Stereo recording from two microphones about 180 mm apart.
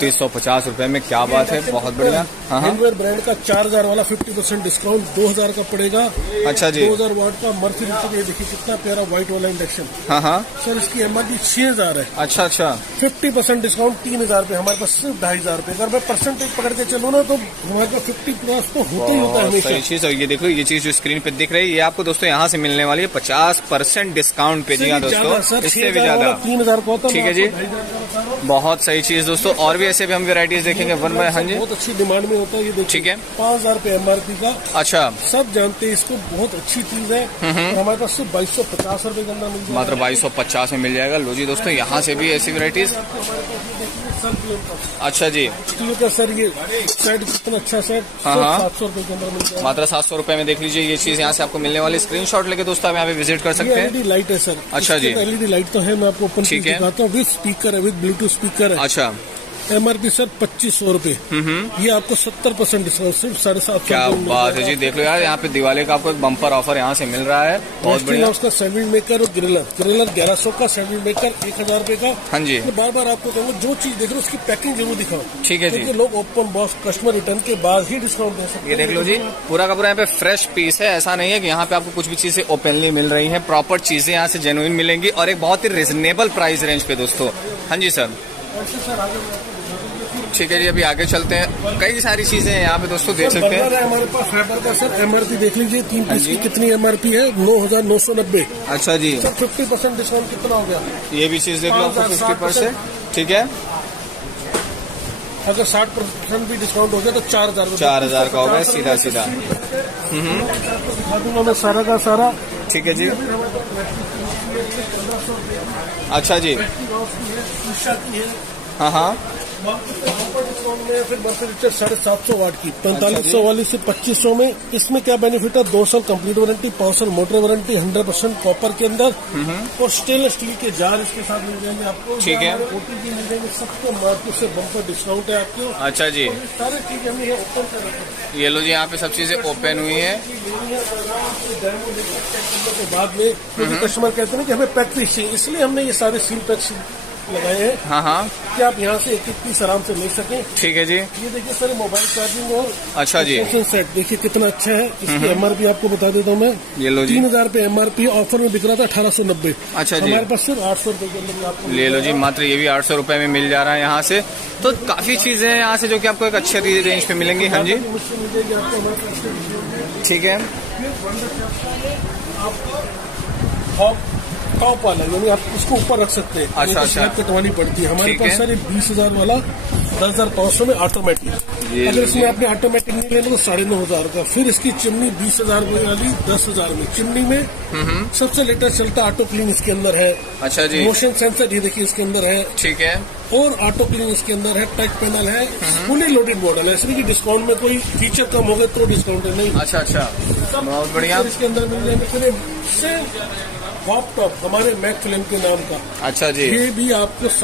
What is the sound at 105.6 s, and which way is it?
Speech, 80° right.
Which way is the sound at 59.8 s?
90° left.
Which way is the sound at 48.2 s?
5° right (ahead or behind).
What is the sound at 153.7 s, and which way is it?
Speech, 55° right (ahead or behind).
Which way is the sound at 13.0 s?
50° right (ahead or behind).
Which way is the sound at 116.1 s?
5° right (ahead or behind).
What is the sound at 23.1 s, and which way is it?
Speech, 5° left (ahead or behind).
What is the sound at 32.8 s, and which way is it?
Speech, centre (ahead or behind).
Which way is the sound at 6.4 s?
Centre (ahead or behind).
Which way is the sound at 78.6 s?
10° right (ahead or behind).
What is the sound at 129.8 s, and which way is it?
Speech, 45° right (ahead or behind).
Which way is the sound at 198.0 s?
50° left (ahead or behind).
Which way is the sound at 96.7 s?
75° right (ahead or behind).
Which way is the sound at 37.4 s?
Centre (ahead or behind).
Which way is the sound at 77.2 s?
35° left (ahead or behind).